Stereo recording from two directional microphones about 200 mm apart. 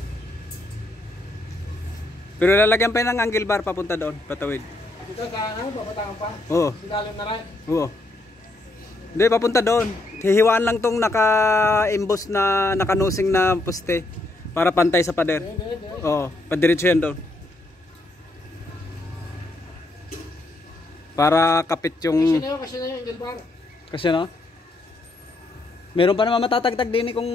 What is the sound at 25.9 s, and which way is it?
A man's voice, 25° left (ahead or behind).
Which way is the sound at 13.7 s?
15° left (ahead or behind).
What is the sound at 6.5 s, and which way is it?
A man's voice, 20° left (ahead or behind).